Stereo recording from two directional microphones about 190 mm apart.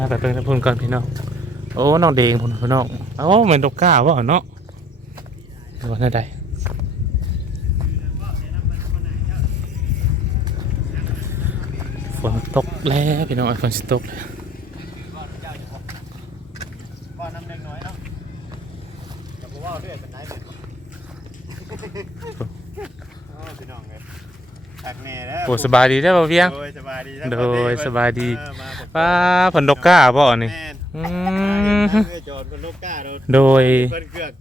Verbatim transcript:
ไปไปพูดก่อนพี่น้องโอ้น้องเด้งพูดพี่น้องโอ้เหมือนตกก้าวะเนาะดูว่าได้ฝนตกแล้วพี่น้องฝนตกแล้วโอ้สบายดีได้ป่ะเพียงโดยสบายดีโดยสบายดีป้าฝนตกก้าป่ะนี่โดย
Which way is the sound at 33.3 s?
10° right (ahead or behind).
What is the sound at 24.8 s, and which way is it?
Speech, 15° right (ahead or behind).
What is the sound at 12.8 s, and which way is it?
Speech, 40° right (ahead or behind).